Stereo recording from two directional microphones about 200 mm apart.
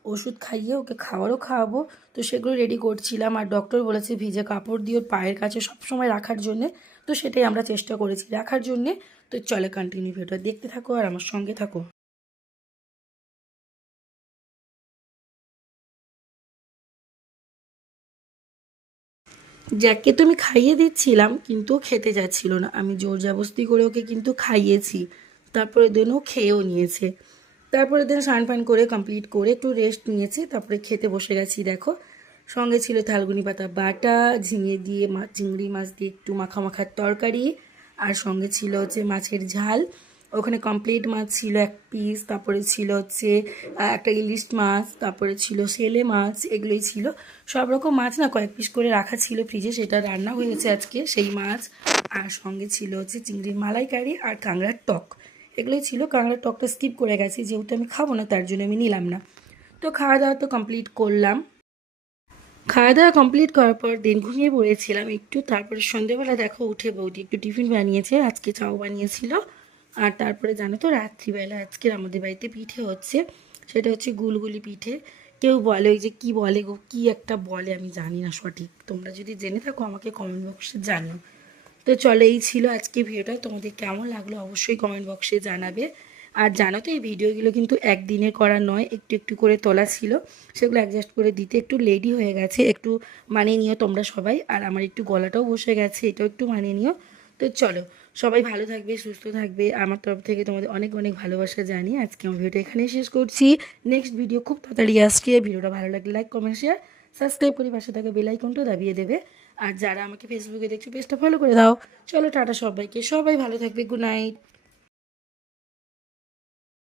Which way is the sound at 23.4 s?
30° right (ahead or behind).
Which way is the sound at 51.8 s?
Centre (ahead or behind).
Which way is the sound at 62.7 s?
45° right (ahead or behind).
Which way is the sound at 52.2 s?
15° right (ahead or behind).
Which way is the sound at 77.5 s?
40° right (ahead or behind).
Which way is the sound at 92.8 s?
45° right (ahead or behind).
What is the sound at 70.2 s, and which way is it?
A woman's voice, 45° right (ahead or behind).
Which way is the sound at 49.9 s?
35° right (ahead or behind).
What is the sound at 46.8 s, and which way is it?
Speech, 15° right (ahead or behind).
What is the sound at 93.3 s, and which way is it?
A woman's voice, 35° right (ahead or behind).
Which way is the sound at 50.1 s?
15° right (ahead or behind).